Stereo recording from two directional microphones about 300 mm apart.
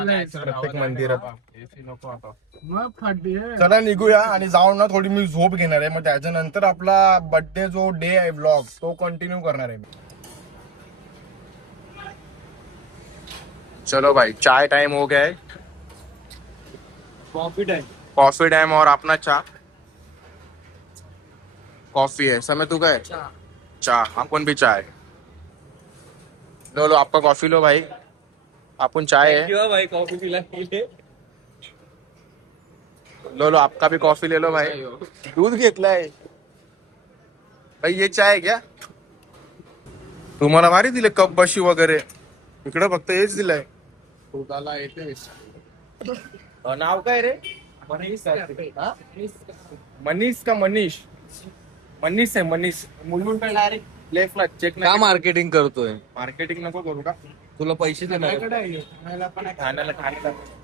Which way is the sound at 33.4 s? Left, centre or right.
Centre.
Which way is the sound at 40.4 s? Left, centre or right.
Centre.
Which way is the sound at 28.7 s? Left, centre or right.
Centre.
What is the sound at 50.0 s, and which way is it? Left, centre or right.
A man's voice, centre.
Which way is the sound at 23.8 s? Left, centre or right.
Centre.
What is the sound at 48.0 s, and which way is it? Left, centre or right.
Speech, right.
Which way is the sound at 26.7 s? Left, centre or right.
Centre.